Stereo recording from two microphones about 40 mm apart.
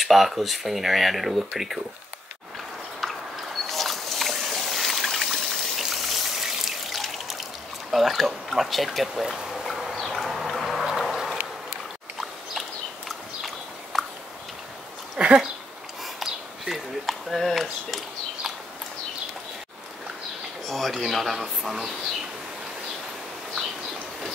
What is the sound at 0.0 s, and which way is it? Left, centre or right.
Speech, centre.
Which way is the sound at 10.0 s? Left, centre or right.
Centre.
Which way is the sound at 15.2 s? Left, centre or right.
Right.